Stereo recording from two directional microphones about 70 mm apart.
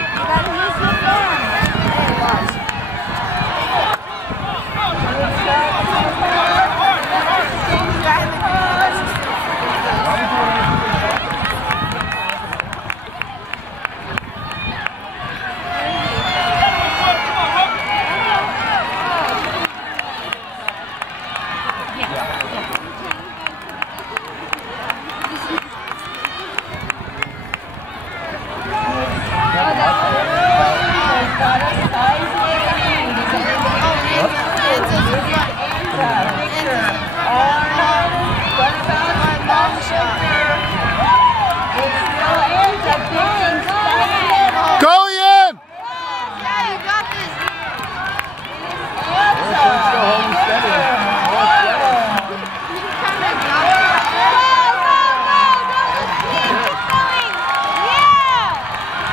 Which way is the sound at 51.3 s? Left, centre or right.
Centre.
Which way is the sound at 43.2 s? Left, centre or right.
Centre.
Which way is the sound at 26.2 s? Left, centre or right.
Right.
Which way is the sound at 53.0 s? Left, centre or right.
Centre.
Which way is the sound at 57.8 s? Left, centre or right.
Centre.